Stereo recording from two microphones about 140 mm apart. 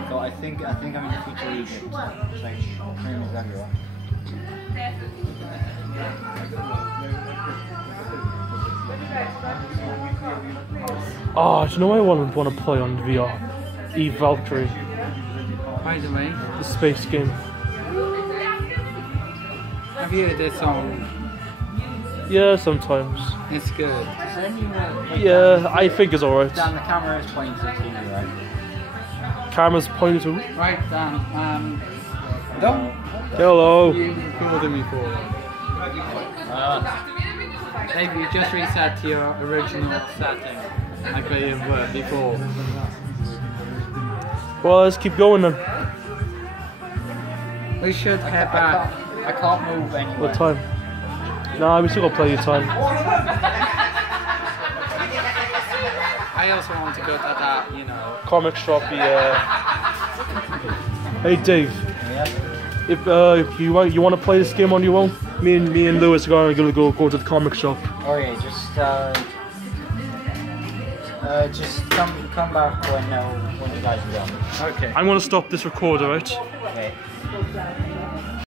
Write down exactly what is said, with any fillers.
So I think I think I'm in the future Egypt. It's like cream is everywhere. Oh, do you know what I want, want to play on V R? Eve Valkyrie. By the way, the space game. Have you heard that song? Yeah, sometimes. It's good. Yeah, I think it's alright. Dan, the camera is pointing to the T V, right? Camera's pointing to... Right, Dan. Um, don't... Hello. You called me for uh, Dave, you just reset to your original setting. Like where you were before. Well, let's keep going then. We should I head back. I can't, I can't move anywhere. What time? Nah, we still gotta play your time. I also want to go to that, you know... comic shop, yeah. Hey Dave. Yeah? If uh, you want you want to play this game on your own, me and me and Lewis are going to go go to the comic shop. Oh yeah, just uh, uh, just come come back when uh, when you guys are done. Okay. I'm gonna stop this recorder, right? Okay.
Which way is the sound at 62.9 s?
5° right (ahead or behind).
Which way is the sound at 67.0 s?
25° right (ahead or behind).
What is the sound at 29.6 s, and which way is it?
Speech, 5° left (ahead or behind).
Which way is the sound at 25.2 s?
Centre (ahead or behind).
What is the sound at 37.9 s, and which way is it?
Speech, 45° left (ahead or behind).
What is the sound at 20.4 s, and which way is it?
Speech, 80° left.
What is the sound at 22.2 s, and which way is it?
Speech, 10° left (ahead or behind).